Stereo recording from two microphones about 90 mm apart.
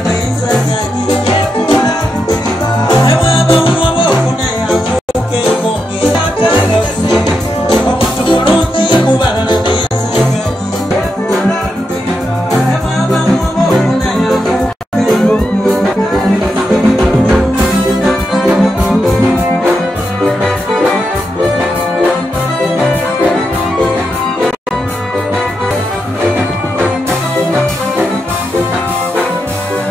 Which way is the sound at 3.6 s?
65° left (ahead or behind).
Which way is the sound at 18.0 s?
Centre (ahead or behind).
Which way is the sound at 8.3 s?
70° left (ahead or behind).